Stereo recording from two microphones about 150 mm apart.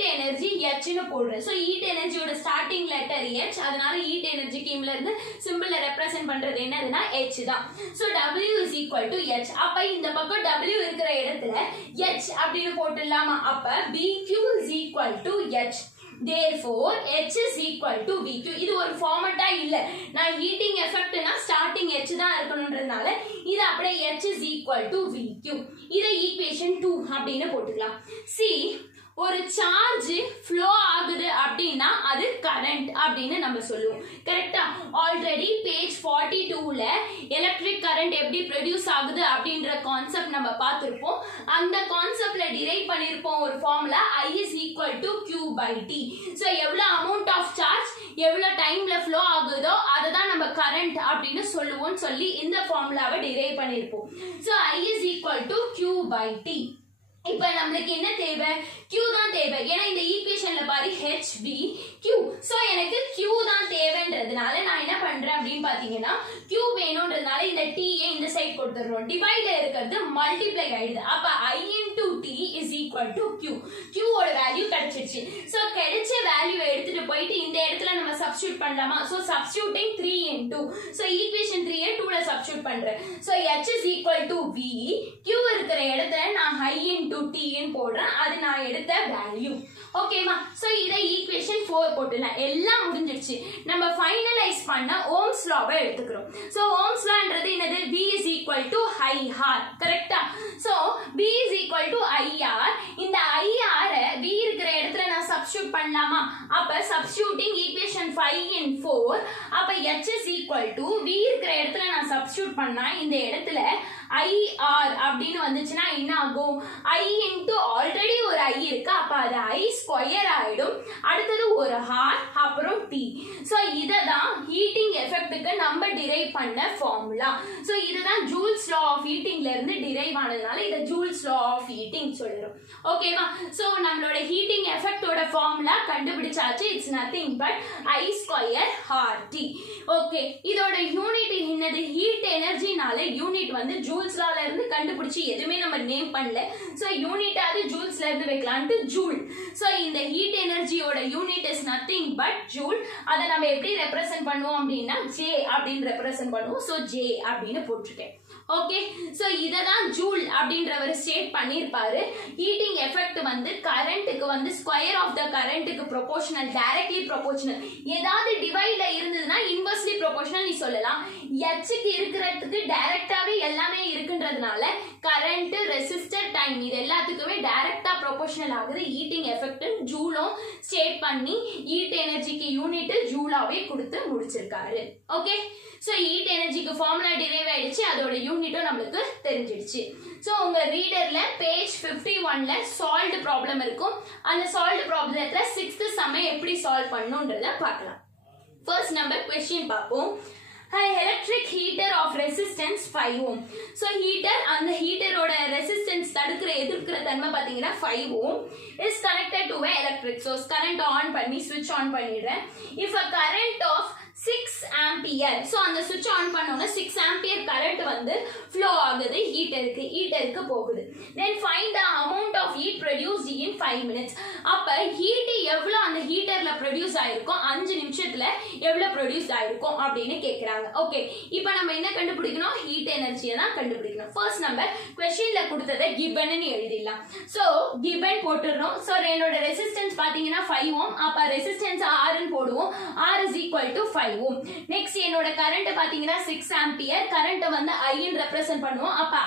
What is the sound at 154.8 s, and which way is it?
A woman's voice, 15° left (ahead or behind).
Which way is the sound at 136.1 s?
20° left (ahead or behind).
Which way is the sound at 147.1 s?
10° left (ahead or behind).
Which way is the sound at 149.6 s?
20° left (ahead or behind).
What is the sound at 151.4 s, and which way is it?
A woman's voice, 25° left (ahead or behind).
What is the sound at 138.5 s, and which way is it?
A woman's voice, 25° left (ahead or behind).